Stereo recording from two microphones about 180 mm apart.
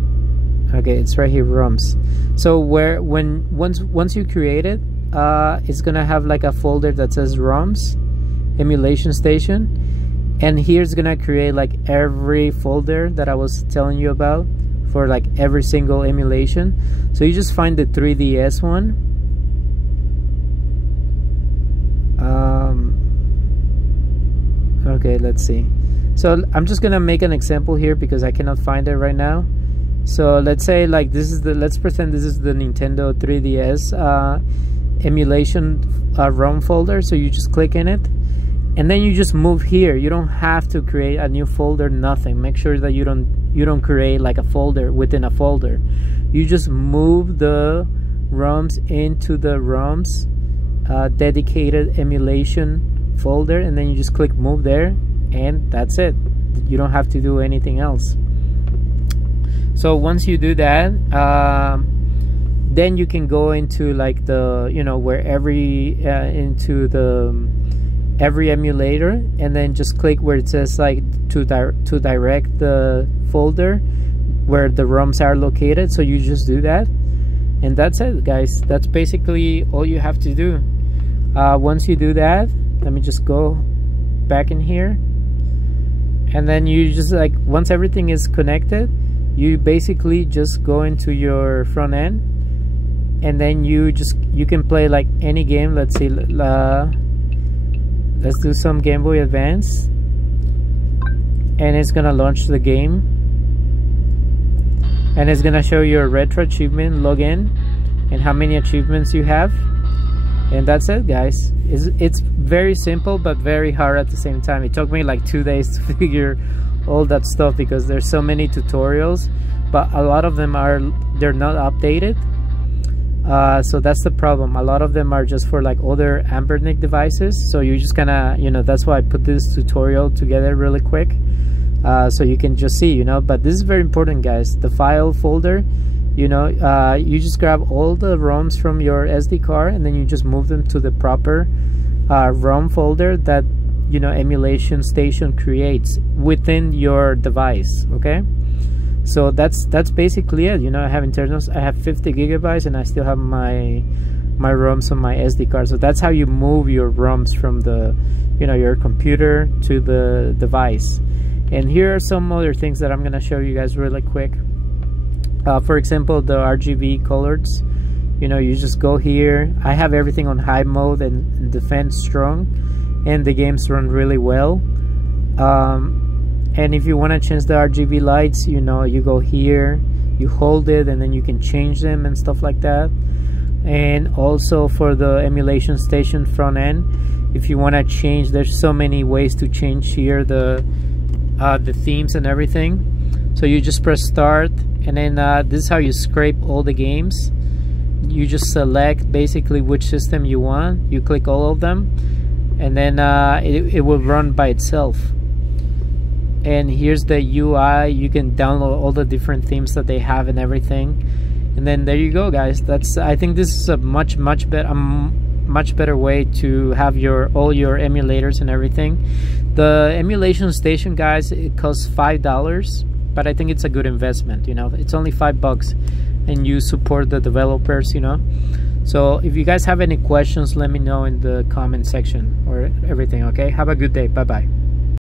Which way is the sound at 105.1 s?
10° right (ahead or behind).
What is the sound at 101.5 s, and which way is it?
Speech, 10° right (ahead or behind).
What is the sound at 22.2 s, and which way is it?
Mantra, 15° right (ahead or behind).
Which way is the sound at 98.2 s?
10° right (ahead or behind).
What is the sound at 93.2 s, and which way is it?
Speech, 15° right (ahead or behind).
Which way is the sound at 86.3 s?
5° right (ahead or behind).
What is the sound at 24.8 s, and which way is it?
Speech, 15° right (ahead or behind).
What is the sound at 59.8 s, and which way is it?
Speech, 10° right (ahead or behind).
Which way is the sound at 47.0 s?
15° right (ahead or behind).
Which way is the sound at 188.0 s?
10° right (ahead or behind).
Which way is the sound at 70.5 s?
15° right (ahead or behind).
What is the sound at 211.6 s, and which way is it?
Speech, centre (ahead or behind).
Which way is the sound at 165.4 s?
10° right (ahead or behind).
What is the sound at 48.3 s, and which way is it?
Speech, 15° right (ahead or behind).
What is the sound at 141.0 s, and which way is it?
Speech, 15° right (ahead or behind).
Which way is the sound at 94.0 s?
15° right (ahead or behind).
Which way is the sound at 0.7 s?
20° right (ahead or behind).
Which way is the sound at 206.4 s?
Centre (ahead or behind).